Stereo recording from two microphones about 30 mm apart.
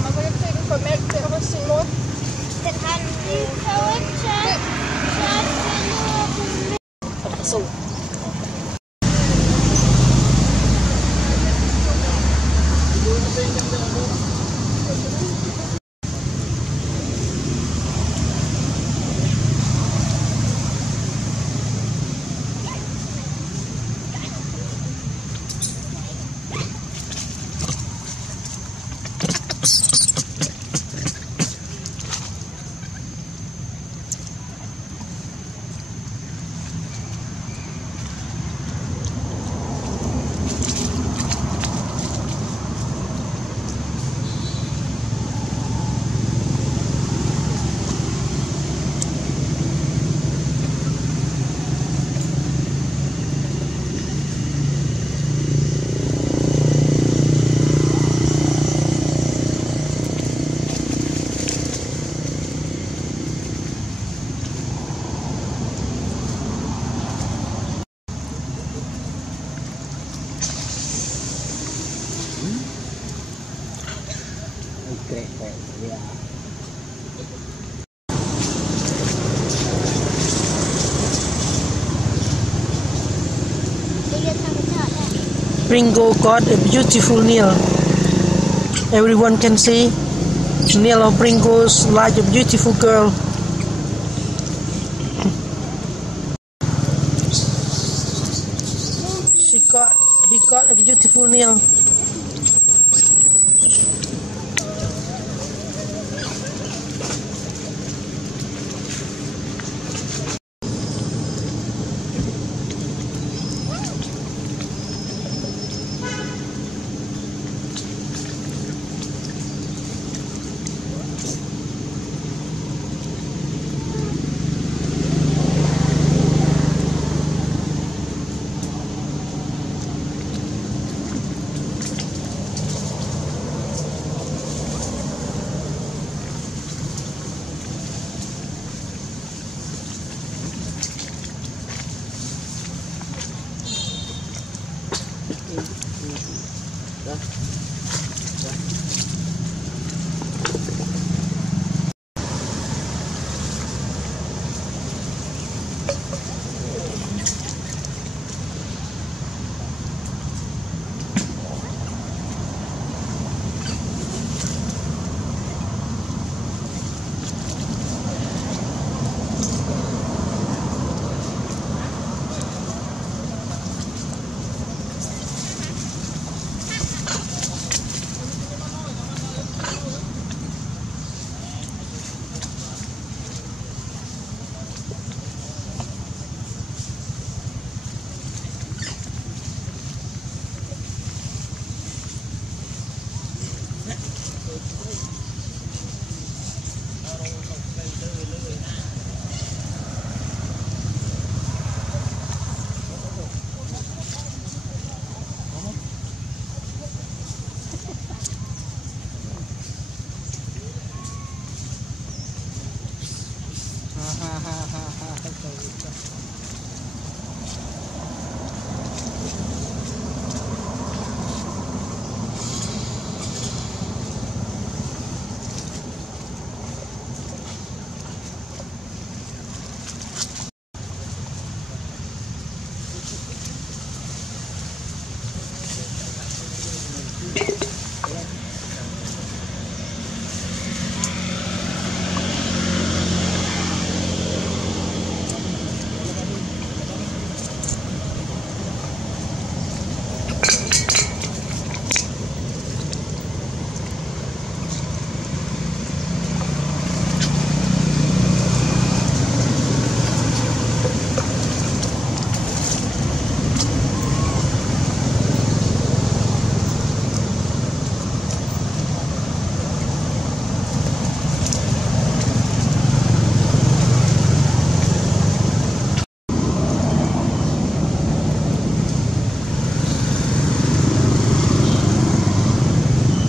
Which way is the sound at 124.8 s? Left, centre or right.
Centre.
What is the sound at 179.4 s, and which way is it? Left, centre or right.
Vehicle, centre.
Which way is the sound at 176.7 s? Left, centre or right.
Centre.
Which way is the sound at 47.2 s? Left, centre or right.
Centre.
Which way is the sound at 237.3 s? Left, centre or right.
Left.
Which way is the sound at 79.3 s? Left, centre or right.
Centre.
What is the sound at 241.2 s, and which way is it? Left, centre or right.
Vehicle, centre.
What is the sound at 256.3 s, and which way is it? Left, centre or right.
Vehicle, centre.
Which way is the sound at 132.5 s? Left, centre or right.
Centre.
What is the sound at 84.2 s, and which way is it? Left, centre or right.
Vehicle, centre.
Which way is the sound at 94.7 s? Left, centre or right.
Centre.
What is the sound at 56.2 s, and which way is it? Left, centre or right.
Vehicle, centre.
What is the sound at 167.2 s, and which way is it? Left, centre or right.
Vehicle, centre.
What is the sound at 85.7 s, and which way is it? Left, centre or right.
Speech, centre.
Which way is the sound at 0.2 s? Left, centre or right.
Centre.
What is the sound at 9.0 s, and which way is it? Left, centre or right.
Vehicle, centre.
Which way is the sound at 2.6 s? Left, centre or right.
Right.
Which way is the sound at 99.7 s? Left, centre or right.
Centre.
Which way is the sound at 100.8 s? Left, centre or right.
Centre.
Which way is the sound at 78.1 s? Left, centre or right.
Centre.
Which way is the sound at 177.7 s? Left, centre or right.
Right.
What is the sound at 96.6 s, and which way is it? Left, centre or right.
Vehicle, centre.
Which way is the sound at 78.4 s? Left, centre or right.
Centre.